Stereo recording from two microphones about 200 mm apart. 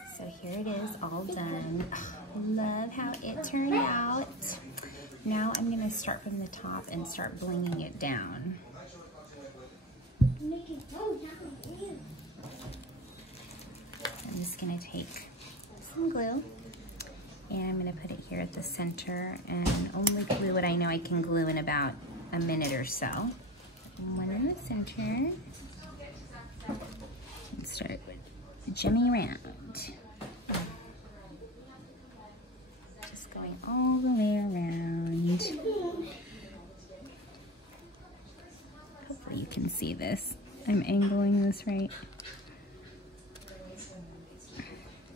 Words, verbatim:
So here it is, all done. Love how it turned out. Now I'm gonna start from the top and start blinging it down. I'm just gonna take some glue and I'm gonna put it here at the center and only glue what I know I can glue in about a minute or so. One in the center. And start jimmying around. Just going all the way around. Hopefully you can see this. I'm angling this right.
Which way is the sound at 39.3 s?
50° left (ahead or behind).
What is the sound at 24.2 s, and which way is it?
Speech, 55° left (ahead or behind).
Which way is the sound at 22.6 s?
50° left (ahead or behind).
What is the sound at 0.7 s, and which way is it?
A woman's voice, 35° left (ahead or behind).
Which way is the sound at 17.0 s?
50° left (ahead or behind).